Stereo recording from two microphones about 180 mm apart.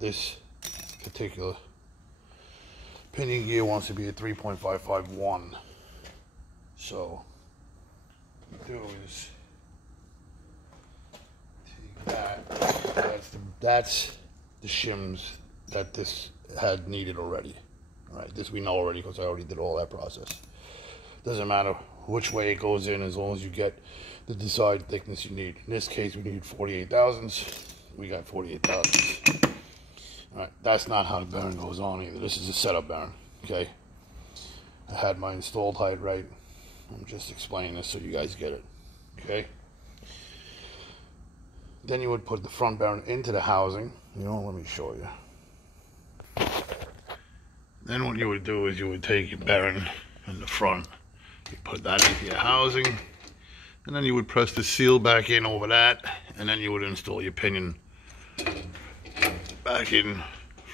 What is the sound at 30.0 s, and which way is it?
Speech, 35° right (ahead or behind).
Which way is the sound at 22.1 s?
35° right (ahead or behind).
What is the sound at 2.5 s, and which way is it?
Sniff, 35° right (ahead or behind).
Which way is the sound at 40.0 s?
40° right (ahead or behind).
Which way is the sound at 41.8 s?
35° right (ahead or behind).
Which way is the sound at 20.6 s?
30° right (ahead or behind).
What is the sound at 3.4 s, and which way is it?
Speech, 20° right (ahead or behind).